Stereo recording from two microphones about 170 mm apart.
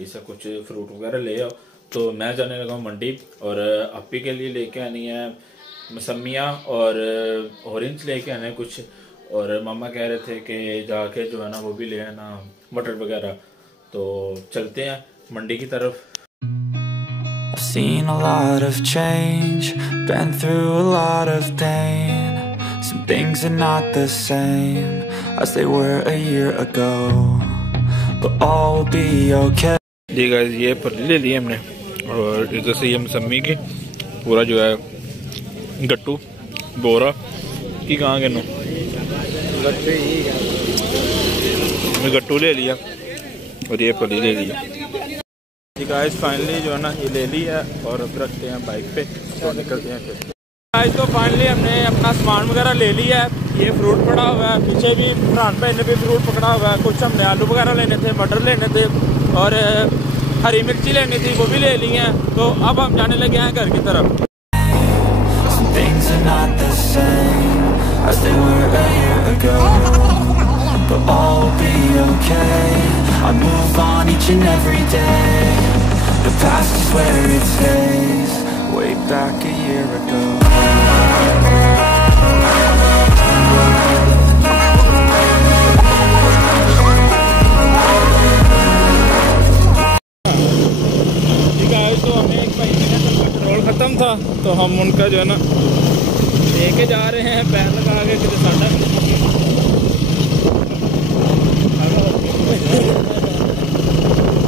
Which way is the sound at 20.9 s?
Centre (ahead or behind).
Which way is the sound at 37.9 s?
10° right (ahead or behind).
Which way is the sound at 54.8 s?
30° left (ahead or behind).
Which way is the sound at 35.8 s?
5° left (ahead or behind).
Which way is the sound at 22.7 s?
Centre (ahead or behind).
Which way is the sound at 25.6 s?
15° right (ahead or behind).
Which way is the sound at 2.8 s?
5° right (ahead or behind).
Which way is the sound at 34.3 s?
5° left (ahead or behind).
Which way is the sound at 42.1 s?
5° left (ahead or behind).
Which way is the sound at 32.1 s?
10° right (ahead or behind).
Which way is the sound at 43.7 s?
15° left (ahead or behind).